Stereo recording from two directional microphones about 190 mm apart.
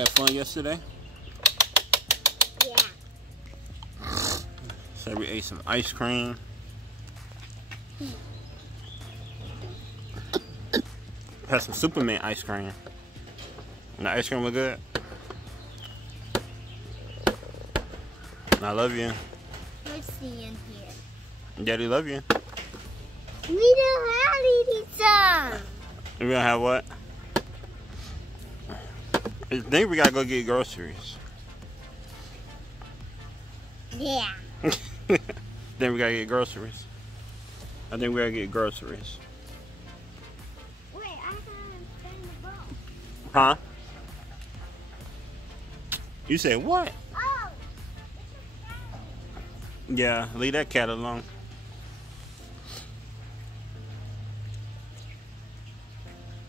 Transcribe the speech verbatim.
Had fun yesterday? Yeah. So we ate some ice cream. Had some Superman ice cream. And the ice cream was good. I love you. Let's see in here. Daddy love you. We don't have any some. We don't have what? I think we gotta go get groceries. Yeah. Then we gotta get groceries. I think we gotta get groceries. Wait, I haven't spent the ball. Huh? You said what? Oh, it's a cat. Yeah, leave that cat alone.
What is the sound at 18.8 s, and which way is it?
A child's voice, centre (ahead or behind).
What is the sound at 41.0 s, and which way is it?
Music, 50° left (ahead or behind).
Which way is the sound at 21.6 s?
Centre (ahead or behind).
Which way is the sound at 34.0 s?
Centre (ahead or behind).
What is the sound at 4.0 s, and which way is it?
Dog, 15° right (ahead or behind).